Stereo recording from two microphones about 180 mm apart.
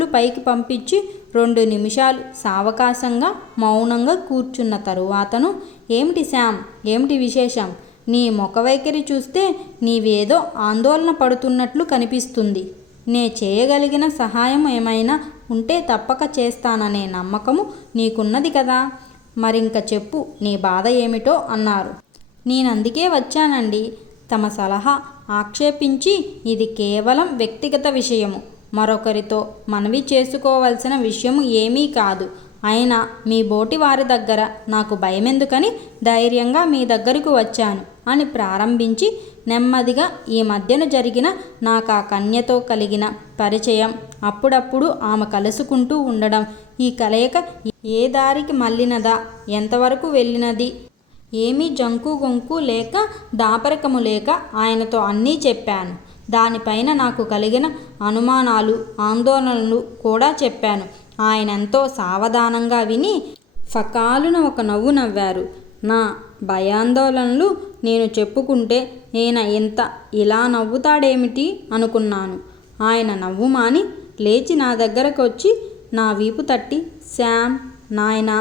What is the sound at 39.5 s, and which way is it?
A woman's voice, 40° left (ahead or behind).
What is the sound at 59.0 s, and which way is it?
A woman's voice, 30° left (ahead or behind).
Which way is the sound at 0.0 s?
40° left (ahead or behind).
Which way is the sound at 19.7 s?
40° left (ahead or behind).